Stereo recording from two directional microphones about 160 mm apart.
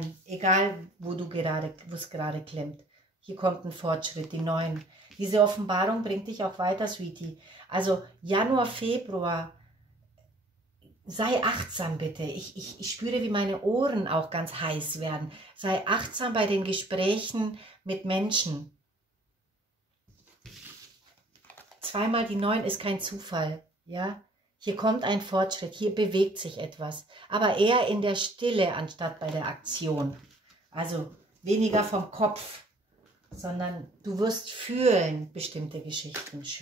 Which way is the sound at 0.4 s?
45° right (ahead or behind).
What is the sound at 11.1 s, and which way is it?
Speech, 30° right (ahead or behind).